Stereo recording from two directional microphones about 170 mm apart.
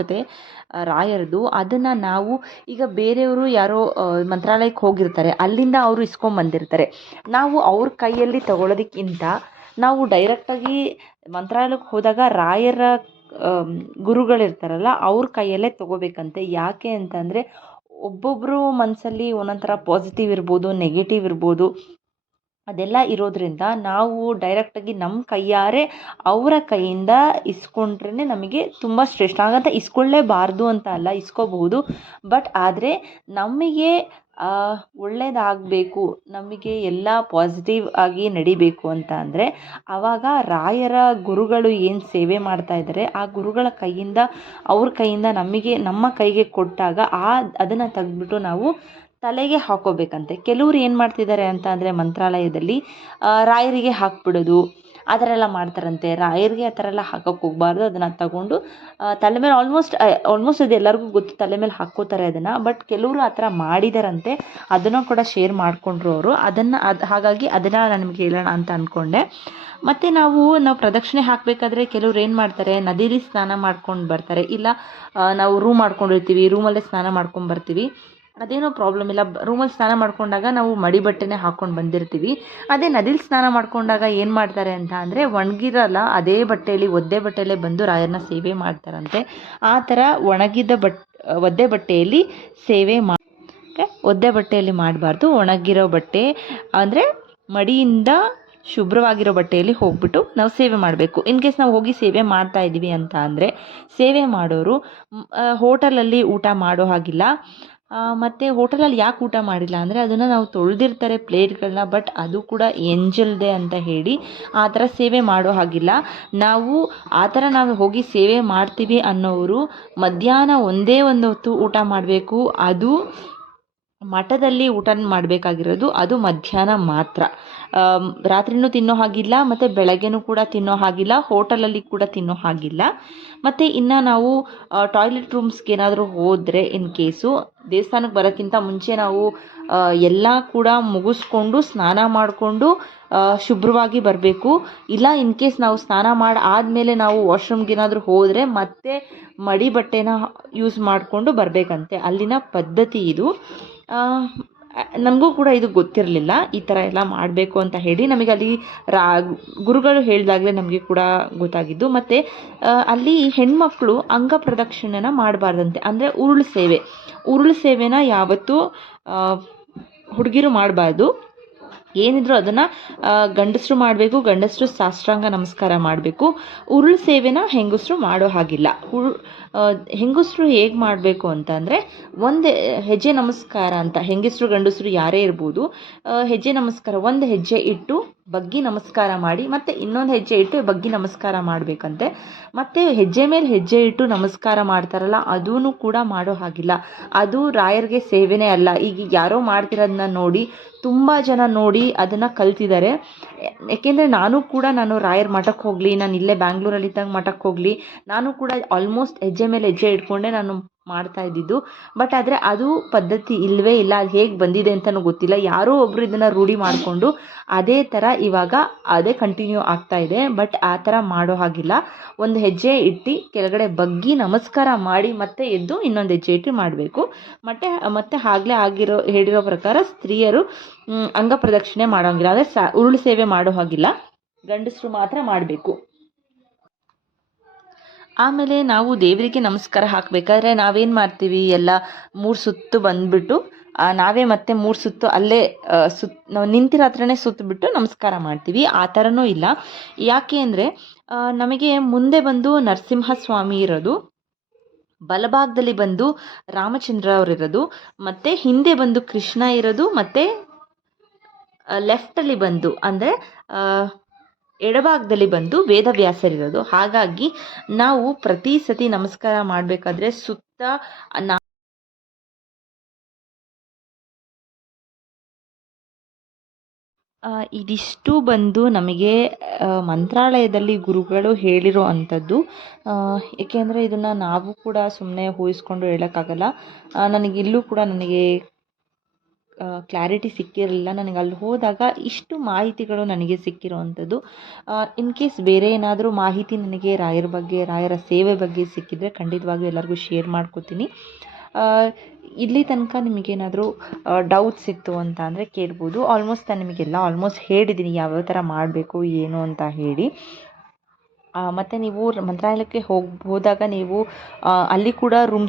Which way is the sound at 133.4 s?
30° right (ahead or behind).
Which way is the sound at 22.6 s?
10° right (ahead or behind).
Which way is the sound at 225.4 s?
10° right (ahead or behind).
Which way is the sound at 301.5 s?
20° right (ahead or behind).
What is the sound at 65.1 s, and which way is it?
Speech, 20° right (ahead or behind).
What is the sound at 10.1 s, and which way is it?
A woman's voice, 30° right (ahead or behind).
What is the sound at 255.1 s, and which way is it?
A woman's voice, 25° right (ahead or behind).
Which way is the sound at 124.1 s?
35° right (ahead or behind).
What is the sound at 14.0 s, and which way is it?
A woman's voice, 5° right (ahead or behind).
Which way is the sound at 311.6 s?
5° left (ahead or behind).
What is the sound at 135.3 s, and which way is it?
A woman's voice, 30° right (ahead or behind).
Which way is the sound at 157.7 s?
35° right (ahead or behind).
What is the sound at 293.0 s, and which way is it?
Speech, 35° right (ahead or behind).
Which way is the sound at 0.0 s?
35° right (ahead or behind).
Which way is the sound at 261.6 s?
25° right (ahead or behind).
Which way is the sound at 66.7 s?
25° right (ahead or behind).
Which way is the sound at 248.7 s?
40° right (ahead or behind).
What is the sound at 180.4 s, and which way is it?
A woman's voice, 35° right (ahead or behind).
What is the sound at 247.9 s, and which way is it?
A woman's voice, 25° right (ahead or behind).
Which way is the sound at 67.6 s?
35° right (ahead or behind).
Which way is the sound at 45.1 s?
10° right (ahead or behind).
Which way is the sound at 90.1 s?
40° right (ahead or behind).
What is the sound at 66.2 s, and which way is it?
Speech, 45° right (ahead or behind).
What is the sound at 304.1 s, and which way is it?
A woman's voice, 5° right (ahead or behind).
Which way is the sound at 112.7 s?
40° right (ahead or behind).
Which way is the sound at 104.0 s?
35° right (ahead or behind).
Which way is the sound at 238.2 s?
30° right (ahead or behind).